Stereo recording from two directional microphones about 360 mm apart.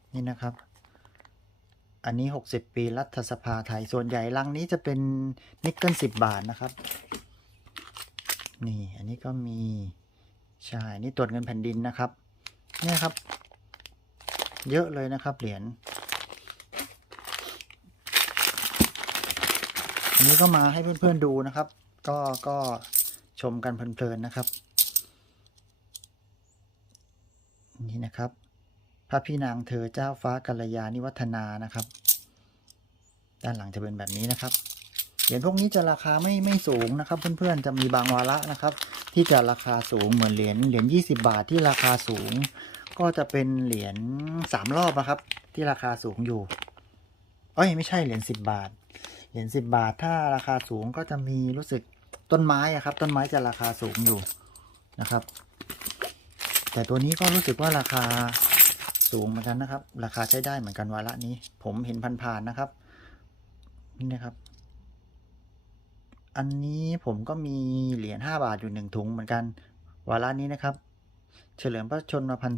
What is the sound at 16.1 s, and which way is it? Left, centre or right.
Crumpling, centre.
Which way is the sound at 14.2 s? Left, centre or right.
Centre.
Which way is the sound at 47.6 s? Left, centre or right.
Centre.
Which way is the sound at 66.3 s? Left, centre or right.
Centre.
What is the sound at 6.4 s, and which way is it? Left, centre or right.
Speech, left.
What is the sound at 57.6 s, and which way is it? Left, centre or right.
Speech, centre.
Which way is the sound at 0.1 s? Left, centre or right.
Centre.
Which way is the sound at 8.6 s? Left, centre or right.
Centre.